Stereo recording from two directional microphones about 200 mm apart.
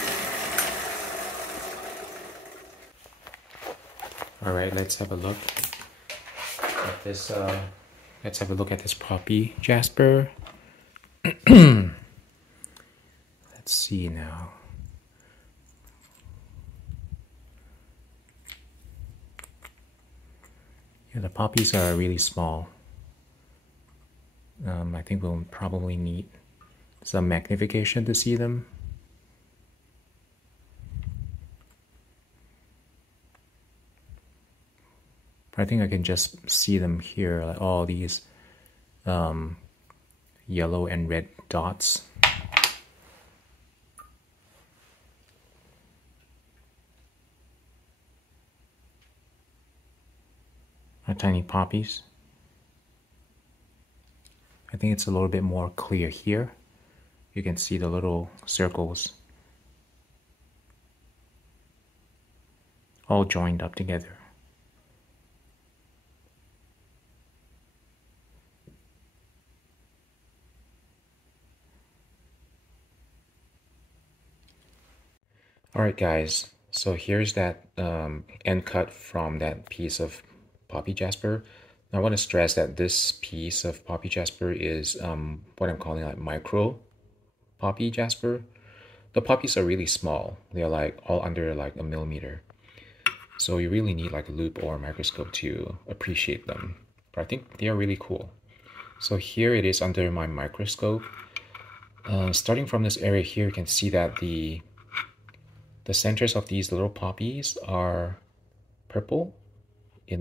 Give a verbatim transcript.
All right, let's have a look at this. Uh, let's have a look at this puppy, Jasper. Let's see now. Yeah, the poppies are really small. Um, I think we'll probably need some magnification to see them. But I think I can just see them here, like all these um, yellow and red dots. Are tiny poppies. I think it's a little bit more clear here. You can see the little circles all joined up together. Alright guys, so here's that um, end cut from that piece of Poppy Jasper. Now I want to stress that this piece of Poppy Jasper is um, what I'm calling like micro Poppy Jasper. The poppies are really small. They're like all under like a millimeter. So you really need like a loupe or a microscope to appreciate them. But I think they are really cool. So here it is under my microscope. Uh, starting from this area here, you can see that the The centers of these little poppies are purple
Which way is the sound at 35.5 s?
10° left (ahead or behind).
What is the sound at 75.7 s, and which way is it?
Speech, 5° left (ahead or behind).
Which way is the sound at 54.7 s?
10° left (ahead or behind).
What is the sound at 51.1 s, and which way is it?
Speech, 10° left (ahead or behind).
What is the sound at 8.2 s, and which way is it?
Speech, 5° left (ahead or behind).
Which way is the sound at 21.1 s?
10° left (ahead or behind).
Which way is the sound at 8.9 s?
40° left (ahead or behind).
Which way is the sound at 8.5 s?
15° left (ahead or behind).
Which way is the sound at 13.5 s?
15° left (ahead or behind).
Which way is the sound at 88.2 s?
5° left (ahead or behind).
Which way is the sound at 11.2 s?
25° left (ahead or behind).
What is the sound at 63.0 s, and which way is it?
Speech, 10° left (ahead or behind).